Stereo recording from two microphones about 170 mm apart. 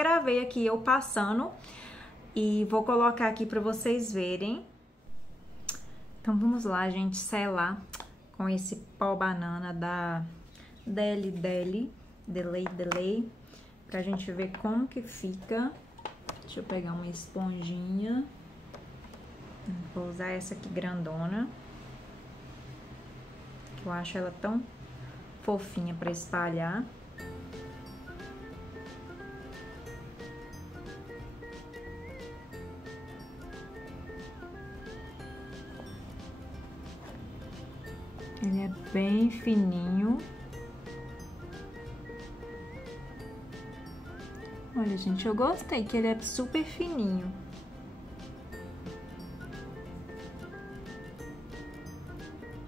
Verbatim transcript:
Gravei aqui eu passando e vou colocar aqui pra vocês verem. Então, vamos lá, gente, selar com esse pó banana da Deli Deli, Delay Delay, pra gente ver como que fica. Deixa eu pegar uma esponjinha. Vou usar essa aqui grandona, que eu acho ela tão fofinha pra espalhar. Ele é bem fininho. Olha, gente, eu gostei que ele é super fininho.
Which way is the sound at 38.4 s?
10° left (ahead or behind).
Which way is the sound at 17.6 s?
30° left (ahead or behind).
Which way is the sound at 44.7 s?
15° left (ahead or behind).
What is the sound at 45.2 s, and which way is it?
A woman's voice, 15° left (ahead or behind).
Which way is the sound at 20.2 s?
5° left (ahead or behind).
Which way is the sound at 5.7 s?
5° left (ahead or behind).